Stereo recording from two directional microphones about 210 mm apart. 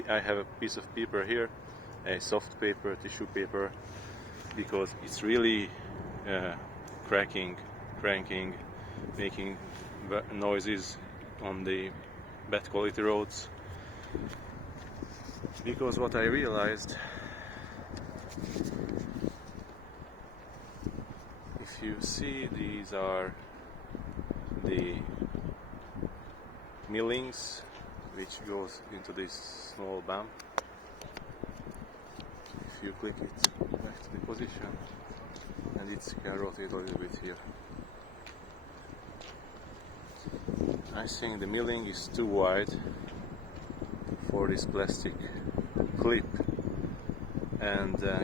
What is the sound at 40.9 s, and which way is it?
Speech, 25° left (ahead or behind).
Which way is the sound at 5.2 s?
Centre (ahead or behind).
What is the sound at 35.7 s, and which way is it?
Speech, 15° left (ahead or behind).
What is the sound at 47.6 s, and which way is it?
Speech, 15° left (ahead or behind).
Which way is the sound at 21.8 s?
20° left (ahead or behind).